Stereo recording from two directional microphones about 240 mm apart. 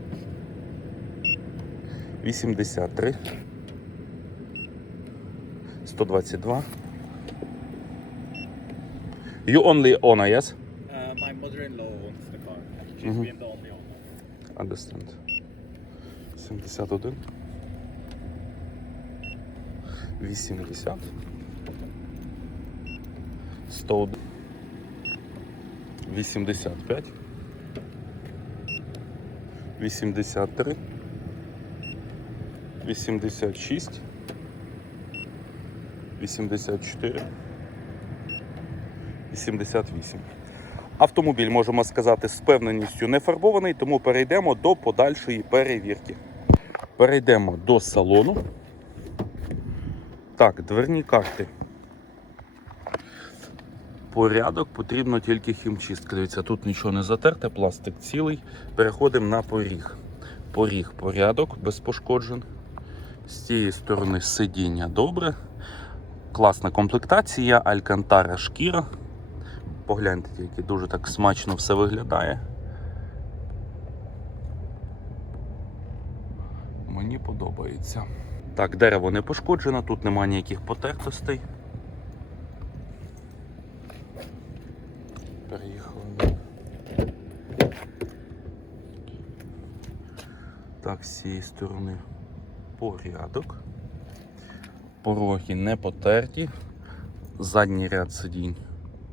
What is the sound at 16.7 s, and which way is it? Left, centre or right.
Speech, centre.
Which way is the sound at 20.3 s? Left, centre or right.
Centre.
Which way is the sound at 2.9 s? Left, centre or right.
Centre.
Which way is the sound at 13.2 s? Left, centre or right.
Right.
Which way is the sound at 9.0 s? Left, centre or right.
Right.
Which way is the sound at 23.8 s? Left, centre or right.
Centre.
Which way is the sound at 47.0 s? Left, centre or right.
Centre.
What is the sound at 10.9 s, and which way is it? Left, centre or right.
Vehicle, right.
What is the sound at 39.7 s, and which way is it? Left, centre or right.
Speech, centre.